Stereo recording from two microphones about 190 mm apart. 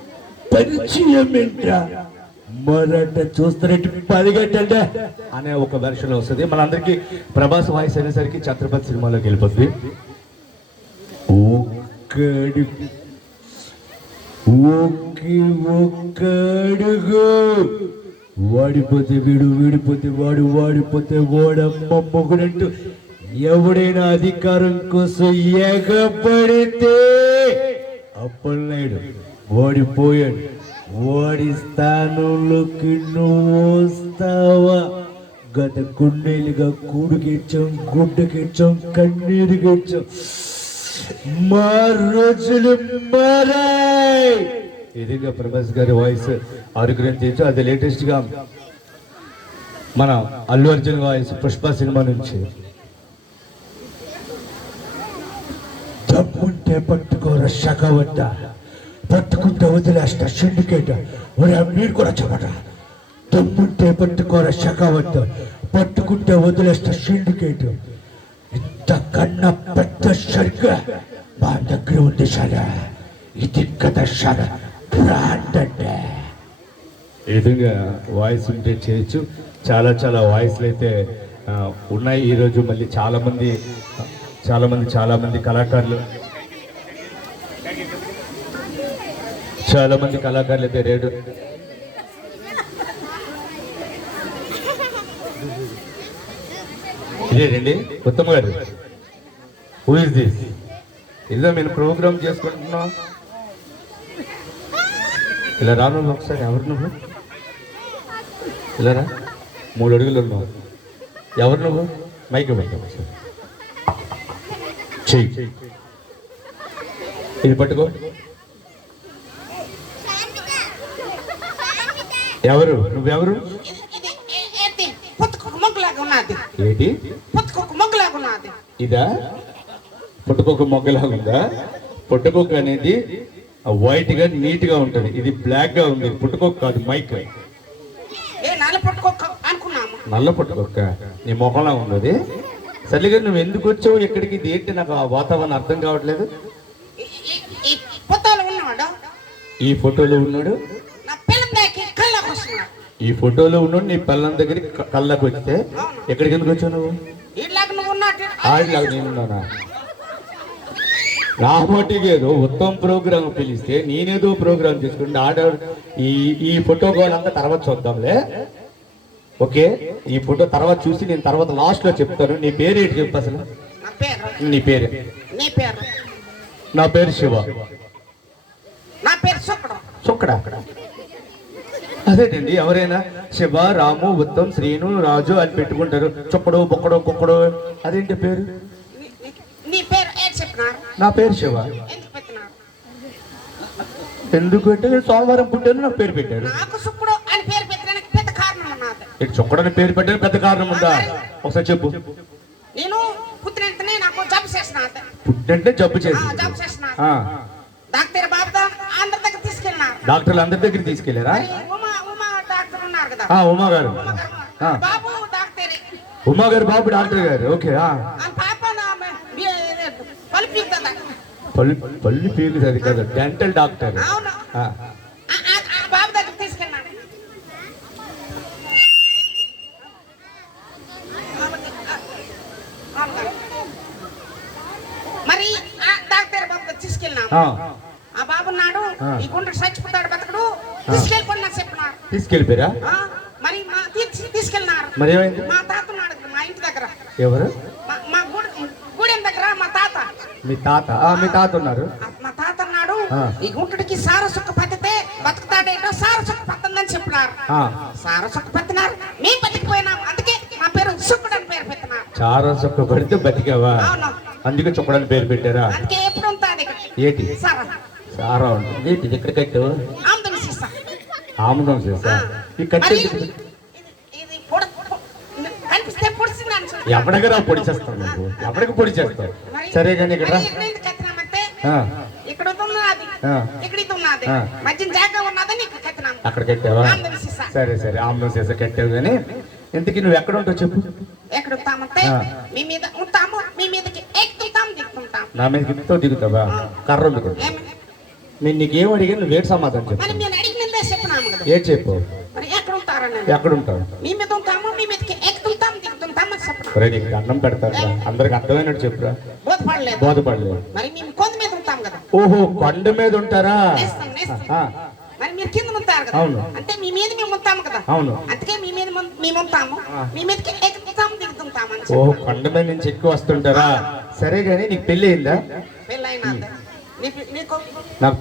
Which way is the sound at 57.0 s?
30° right (ahead or behind).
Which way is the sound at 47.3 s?
30° right (ahead or behind).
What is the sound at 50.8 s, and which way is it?
A man's voice, 30° right (ahead or behind).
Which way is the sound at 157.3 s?
30° right (ahead or behind).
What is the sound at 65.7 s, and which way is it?
A man's voice, 30° right (ahead or behind).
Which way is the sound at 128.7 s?
30° right (ahead or behind).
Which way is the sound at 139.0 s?
30° right (ahead or behind).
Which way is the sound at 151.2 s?
30° right (ahead or behind).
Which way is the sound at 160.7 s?
50° right (ahead or behind).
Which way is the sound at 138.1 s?
35° right (ahead or behind).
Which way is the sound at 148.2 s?
30° right (ahead or behind).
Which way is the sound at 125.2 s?
30° right (ahead or behind).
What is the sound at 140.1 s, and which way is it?
A man's voice, 30° right (ahead or behind).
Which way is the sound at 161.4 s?
30° right (ahead or behind).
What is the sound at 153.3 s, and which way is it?
A man's voice, 25° right (ahead or behind).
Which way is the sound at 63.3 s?
30° right (ahead or behind).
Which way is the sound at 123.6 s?
30° right (ahead or behind).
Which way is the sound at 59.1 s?
30° right (ahead or behind).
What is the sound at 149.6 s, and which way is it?
A man's voice, 25° right (ahead or behind).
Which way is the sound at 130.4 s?
25° right (ahead or behind).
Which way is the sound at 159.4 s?
50° right (ahead or behind).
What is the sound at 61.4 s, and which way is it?
A man's voice, 30° right (ahead or behind).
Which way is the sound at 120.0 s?
40° right (ahead or behind).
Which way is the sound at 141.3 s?
30° right (ahead or behind).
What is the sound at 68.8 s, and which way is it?
A man's voice, 30° right (ahead or behind).